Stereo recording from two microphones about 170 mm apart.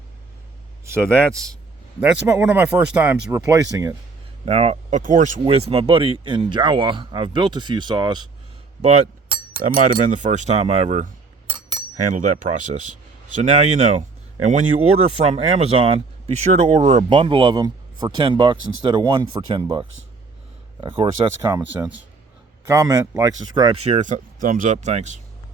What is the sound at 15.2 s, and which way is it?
Speech, 35° right (ahead or behind).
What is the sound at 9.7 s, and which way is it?
Speech, 50° right (ahead or behind).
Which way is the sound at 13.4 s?
40° right (ahead or behind).